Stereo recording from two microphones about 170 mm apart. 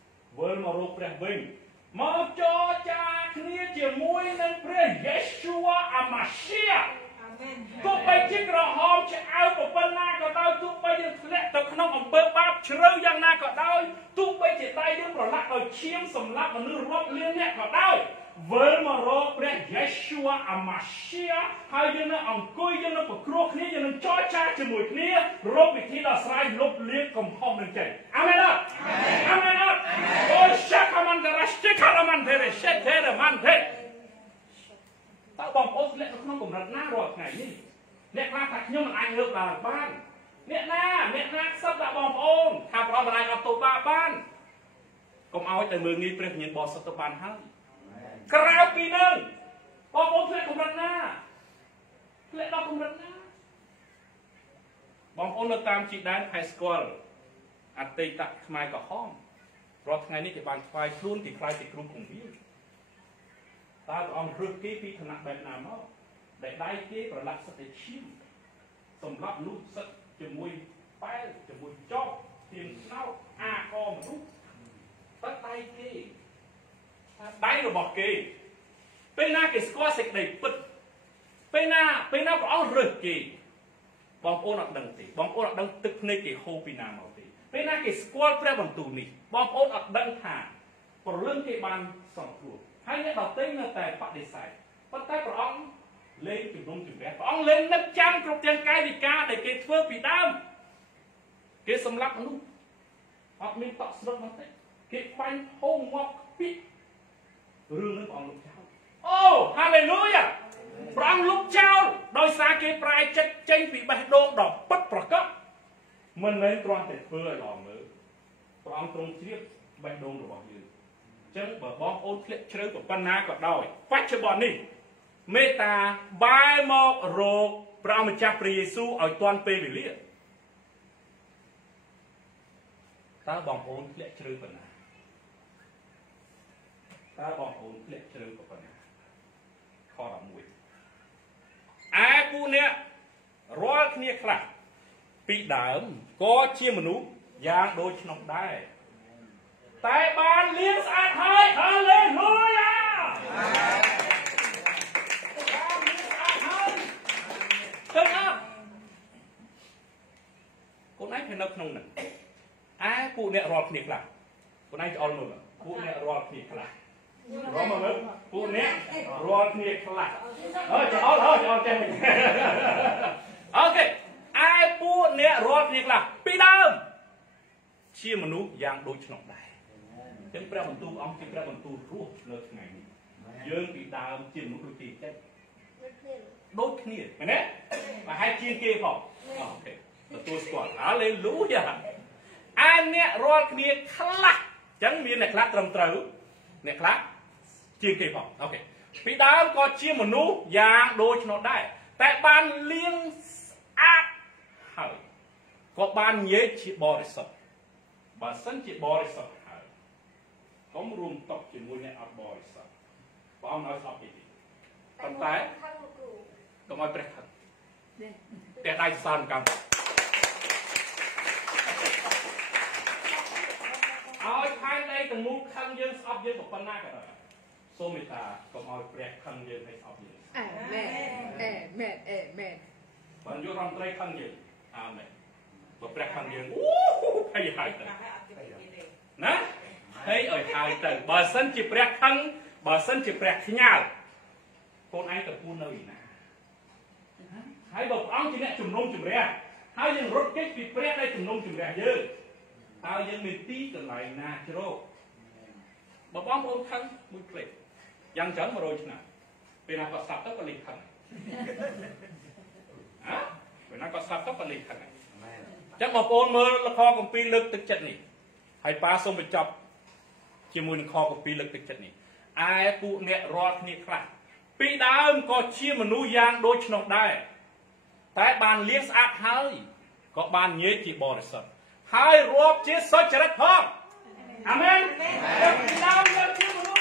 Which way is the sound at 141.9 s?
Centre (ahead or behind).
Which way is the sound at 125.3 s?
10° left (ahead or behind).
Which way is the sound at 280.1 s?
35° left (ahead or behind).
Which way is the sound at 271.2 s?
20° left (ahead or behind).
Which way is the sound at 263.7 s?
Centre (ahead or behind).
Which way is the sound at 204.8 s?
15° left (ahead or behind).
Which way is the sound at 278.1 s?
20° left (ahead or behind).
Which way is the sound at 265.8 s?
10° left (ahead or behind).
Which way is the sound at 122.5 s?
5° left (ahead or behind).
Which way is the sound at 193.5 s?
20° left (ahead or behind).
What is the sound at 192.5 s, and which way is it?
A man's voice, 10° left (ahead or behind).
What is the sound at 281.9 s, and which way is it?
A man's voice, 20° left (ahead or behind).